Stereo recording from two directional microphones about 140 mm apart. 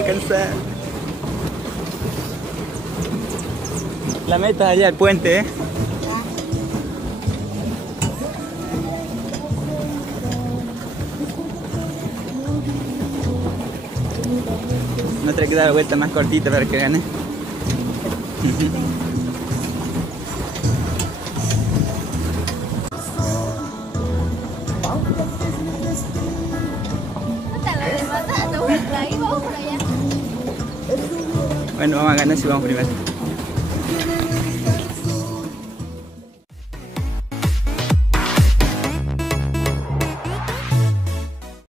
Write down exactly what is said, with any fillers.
Cansada. La meta allá al puente, ¿eh? No te hay que dar la vuelta más cortita para que gane. Bueno, vamos a ganar si vamos primero.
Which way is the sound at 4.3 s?
50° right (ahead or behind).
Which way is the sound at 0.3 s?
20° right (ahead or behind).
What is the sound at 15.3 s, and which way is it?
Speech, 35° right (ahead or behind).